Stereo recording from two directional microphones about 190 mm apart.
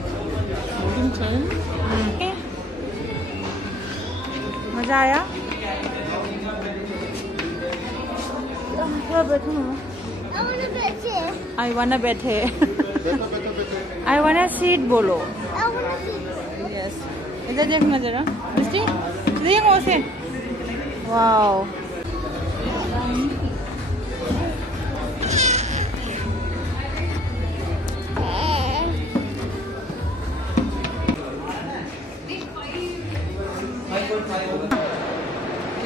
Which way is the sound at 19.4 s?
30° right (ahead or behind).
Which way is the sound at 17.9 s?
30° right (ahead or behind).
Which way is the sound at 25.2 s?
35° right (ahead or behind).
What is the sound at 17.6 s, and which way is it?
Speech, 25° right (ahead or behind).